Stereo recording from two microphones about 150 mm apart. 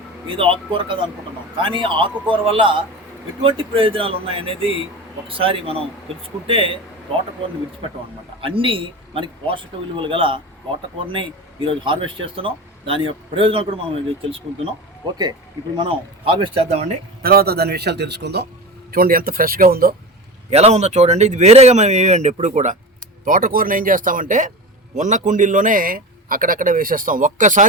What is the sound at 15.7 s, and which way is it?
Speech, 35° right (ahead or behind).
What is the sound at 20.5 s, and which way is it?
Speech, 45° right (ahead or behind).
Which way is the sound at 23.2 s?
65° right (ahead or behind).